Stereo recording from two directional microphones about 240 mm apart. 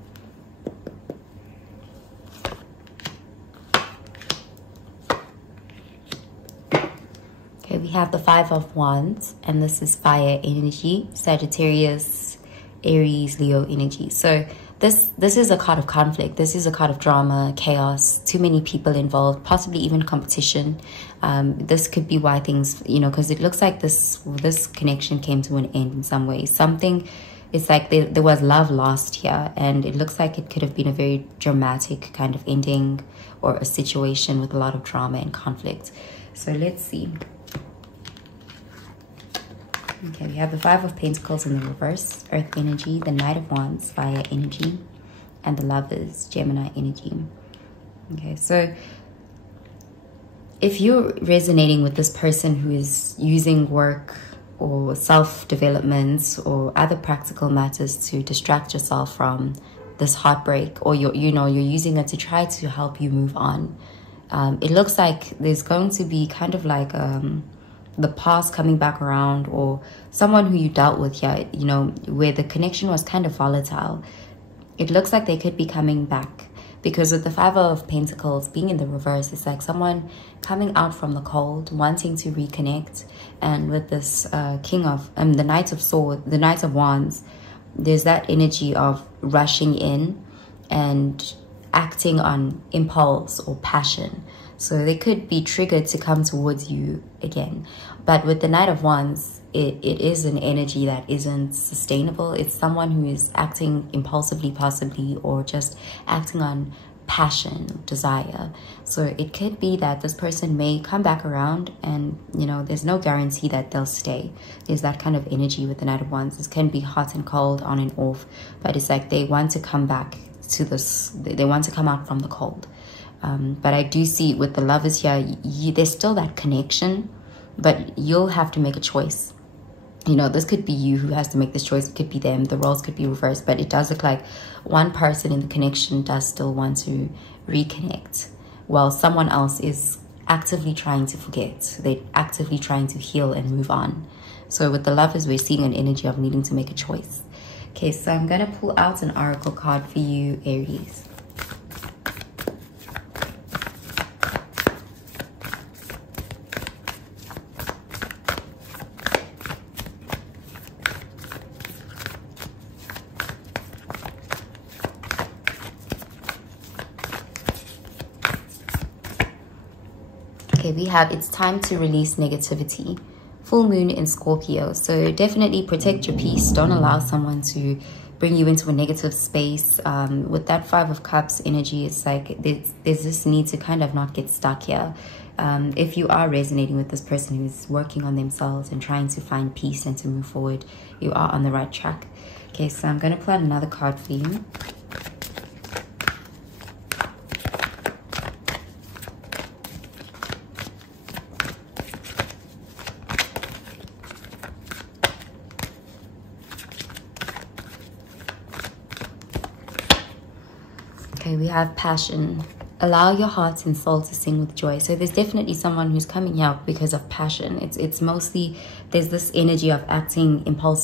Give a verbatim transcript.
Okay, we have the Five of Wands, and this is fire energy, Sagittarius, Aries, Leo energy. So this this is a card of conflict. This is a card of drama, chaos, too many people involved, possibly even competition. Um, this could be why things, you know, because it looks like this this connection came to an end in some way. Something, it's like there, there was love lost here, and it looks like it could have been a very dramatic kind of ending, or a situation with a lot of drama and conflict. So let's see. Okay, we have the Five of Pentacles in the reverse, Earth energy, the Knight of Wands, fire energy, and the Lovers, Gemini energy. Okay, so if you're resonating with this person who is using work or self-development or other practical matters to distract yourself from this heartbreak, or you're, you know, you're using it to try to help you move on, um, it looks like there's going to be kind of like um, the past coming back around, or someone who you dealt with here, you know, where the connection was kind of volatile. It looks like they could be coming back, because with the Five of Pentacles being in the reverse, it's like someone coming out from the cold, wanting to reconnect. And with this uh, King of, um, the Knight of Swords, the Knight of Wands, there's that energy of rushing in and acting on impulse or passion. So they could be triggered to come towards you again. But with the Knight of Wands, it, it is an energy that isn't sustainable. It's someone who is acting impulsively, possibly, or just acting on passion, desire. So it could be that this person may come back around, and, you know, there's no guarantee that they'll stay. There's that kind of energy with the Knight of Wands. This can be hot and cold, on and off, but it's like they want to come back to this, they want to come out from the cold. Um, but I do see with the Lovers here, you, there's still that connection, but you'll have to make a choice. You know, this could be you who has to make this choice. It could be them. The roles could be reversed, but it does look like one person in the connection does still want to reconnect, while someone else is actively trying to forget. They're actively trying to heal and move on. So with the Lovers, we're seeing an energy of needing to make a choice. Okay, so I'm going to pull out an oracle card for you, Aries. Okay, we have, it's time to release negativity. Full moon in Scorpio. So definitely protect your peace. Don't allow someone to bring you into a negative space. Um, with that Five of Cups energy, it's like there's, there's this need to kind of not get stuck here. Um, if you are resonating with this person who's working on themselves and trying to find peace and to move forward, you are on the right track. Okay, so I'm going to pull out another card for you. Okay, we have passion. Allow your heart and soul to sing with joy. So there's definitely someone who's coming out because of passion. It's it's mostly, there's this energy of acting impulsively.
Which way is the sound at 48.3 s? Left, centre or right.
Left.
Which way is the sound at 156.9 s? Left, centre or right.
Centre.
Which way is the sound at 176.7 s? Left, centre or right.
Left.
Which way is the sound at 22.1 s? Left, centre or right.
Left.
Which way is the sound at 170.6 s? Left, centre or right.
Centre.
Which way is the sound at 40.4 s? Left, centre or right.
Left.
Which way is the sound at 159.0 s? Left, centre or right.
Centre.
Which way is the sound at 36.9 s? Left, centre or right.
Left.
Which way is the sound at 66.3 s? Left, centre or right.
Left.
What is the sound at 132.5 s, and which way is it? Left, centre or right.
Speech, left.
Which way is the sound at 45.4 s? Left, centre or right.
Left.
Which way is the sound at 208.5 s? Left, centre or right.
Centre.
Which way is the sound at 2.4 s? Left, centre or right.
Centre.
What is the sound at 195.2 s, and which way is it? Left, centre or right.
Crumpling, centre.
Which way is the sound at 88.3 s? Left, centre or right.
Left.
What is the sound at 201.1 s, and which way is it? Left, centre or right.
Shuffling cards, centre.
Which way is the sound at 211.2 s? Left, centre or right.
Centre.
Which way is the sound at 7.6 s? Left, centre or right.
Left.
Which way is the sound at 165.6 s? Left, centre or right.
Centre.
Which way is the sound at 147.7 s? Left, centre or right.
Left.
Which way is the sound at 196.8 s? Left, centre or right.
Centre.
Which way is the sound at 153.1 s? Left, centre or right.
Centre.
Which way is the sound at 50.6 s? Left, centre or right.
Left.